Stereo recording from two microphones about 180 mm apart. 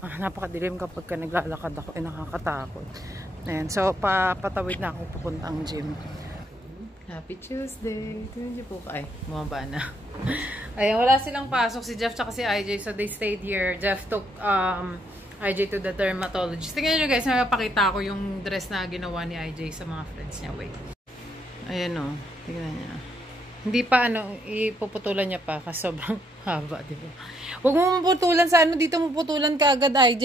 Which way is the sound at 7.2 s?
15° left (ahead or behind).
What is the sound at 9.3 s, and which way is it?
A woman's voice, centre (ahead or behind).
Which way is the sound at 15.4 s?
10° right (ahead or behind).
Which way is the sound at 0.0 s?
10° right (ahead or behind).